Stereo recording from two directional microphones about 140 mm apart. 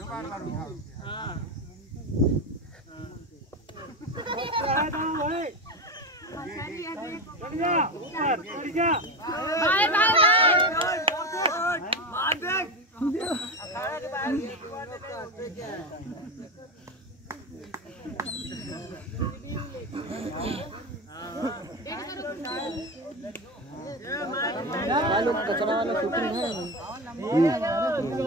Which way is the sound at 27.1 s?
20° right (ahead or behind).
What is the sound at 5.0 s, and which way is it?
Speech, 65° right (ahead or behind).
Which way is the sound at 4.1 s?
35° right (ahead or behind).